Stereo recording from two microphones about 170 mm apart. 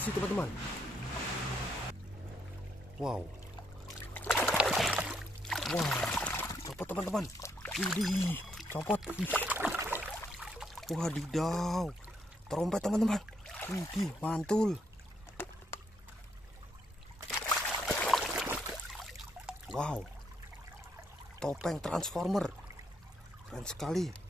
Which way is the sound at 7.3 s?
15° left (ahead or behind).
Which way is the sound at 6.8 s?
5° left (ahead or behind).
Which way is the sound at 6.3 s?
20° left (ahead or behind).